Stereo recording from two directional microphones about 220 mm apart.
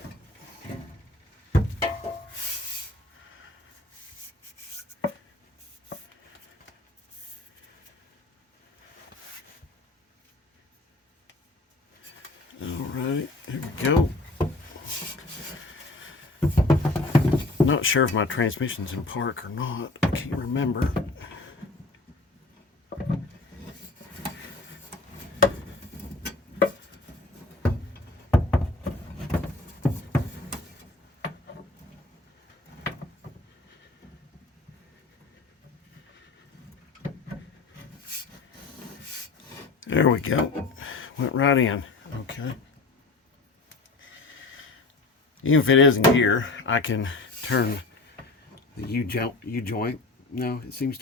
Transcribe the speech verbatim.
Alright, there we go. Not sure if my transmission's in park or not. I can't remember. There we go. Went right in. Okay. Even if it isn't gear, I can turn the U-joint. U-joint. No, it seems to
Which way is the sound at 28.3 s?
Centre (ahead or behind).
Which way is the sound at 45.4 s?
65° left (ahead or behind).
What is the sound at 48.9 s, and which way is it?
Speech, 45° left (ahead or behind).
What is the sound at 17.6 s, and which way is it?
Speech, 65° left (ahead or behind).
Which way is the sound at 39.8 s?
60° left (ahead or behind).